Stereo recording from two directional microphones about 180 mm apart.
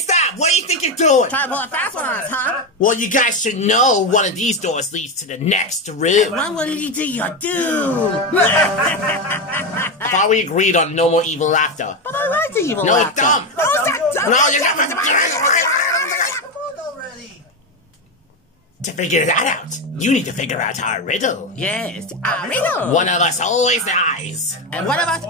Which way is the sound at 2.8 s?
45° left (ahead or behind).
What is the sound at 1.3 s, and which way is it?
Speech, 10° left (ahead or behind).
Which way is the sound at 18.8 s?
40° left (ahead or behind).